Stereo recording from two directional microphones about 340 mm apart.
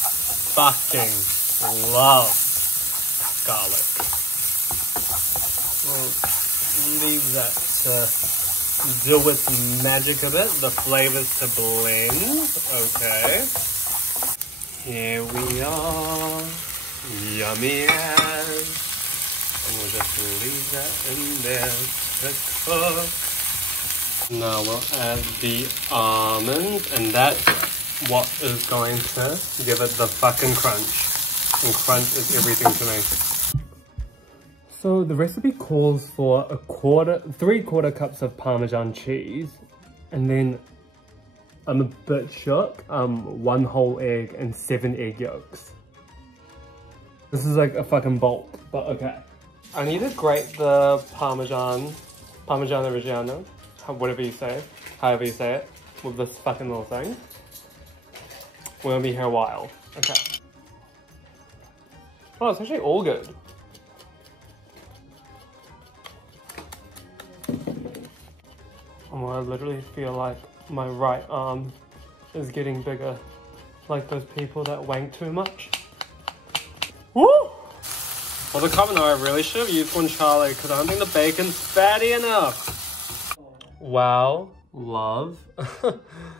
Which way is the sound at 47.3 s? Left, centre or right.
Centre.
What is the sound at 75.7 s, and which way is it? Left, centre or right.
Finger snapping, centre.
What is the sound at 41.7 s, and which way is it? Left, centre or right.
Speech, centre.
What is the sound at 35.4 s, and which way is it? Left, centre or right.
Speech, centre.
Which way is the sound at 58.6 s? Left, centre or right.
Centre.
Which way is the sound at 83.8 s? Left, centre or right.
Centre.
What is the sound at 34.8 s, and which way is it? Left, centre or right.
Frying, centre.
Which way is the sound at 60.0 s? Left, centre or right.
Left.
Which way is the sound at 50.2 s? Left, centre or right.
Centre.